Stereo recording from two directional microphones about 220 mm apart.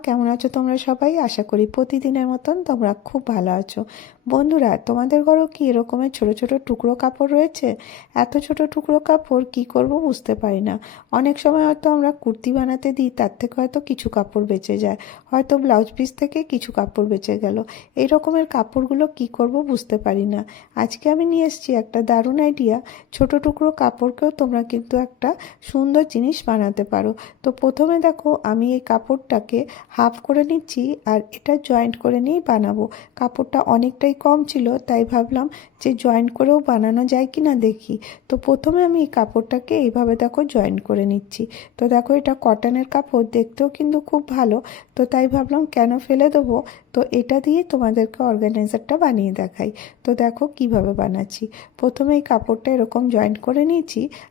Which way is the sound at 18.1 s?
35° left (ahead or behind).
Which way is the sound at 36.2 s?
40° left (ahead or behind).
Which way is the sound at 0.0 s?
35° left (ahead or behind).